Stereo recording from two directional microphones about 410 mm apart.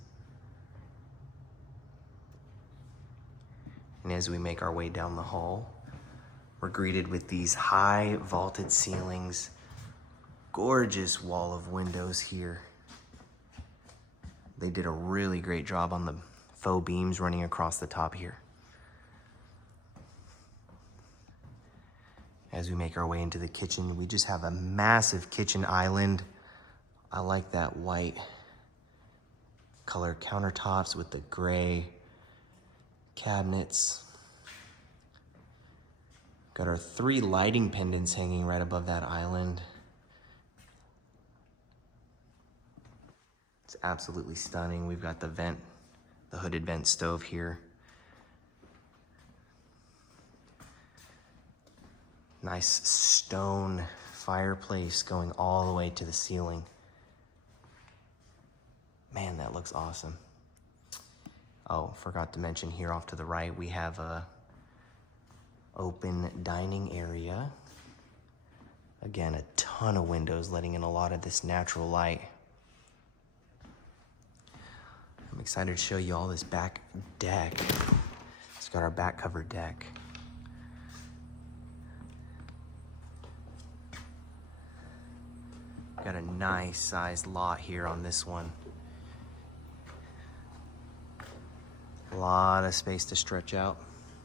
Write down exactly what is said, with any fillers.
And as we make our way down the hall, we're greeted with these high vaulted ceilings, gorgeous wall of windows here. They did a really great job on the faux beams running across the top here. As we make our way into the kitchen, we just have a massive kitchen island. I like that white color countertops with the gray cabinets. Got our three lighting pendants hanging right above that island. It's absolutely stunning. We've got the vent, the hooded vent stove here. Nice stone fireplace going all the way to the ceiling. Man, that looks awesome. Oh, forgot to mention here off to the right, we have a open dining area. Again, a ton of windows letting in a lot of this natural light. I'm excited to show you all this back deck. It's got our back cover deck. Got a nice sized lot here on this one. A lot of space to stretch out.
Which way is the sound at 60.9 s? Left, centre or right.
Centre.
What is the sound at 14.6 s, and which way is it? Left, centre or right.
Speech, centre.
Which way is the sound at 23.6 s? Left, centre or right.
Centre.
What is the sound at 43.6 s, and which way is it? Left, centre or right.
Speech, centre.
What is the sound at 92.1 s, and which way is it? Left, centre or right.
Speech, centre.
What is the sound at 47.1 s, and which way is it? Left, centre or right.
Speech, centre.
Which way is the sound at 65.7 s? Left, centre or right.
Centre.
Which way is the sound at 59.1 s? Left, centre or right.
Centre.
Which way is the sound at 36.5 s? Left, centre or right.
Centre.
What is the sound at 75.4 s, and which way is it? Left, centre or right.
Speech, centre.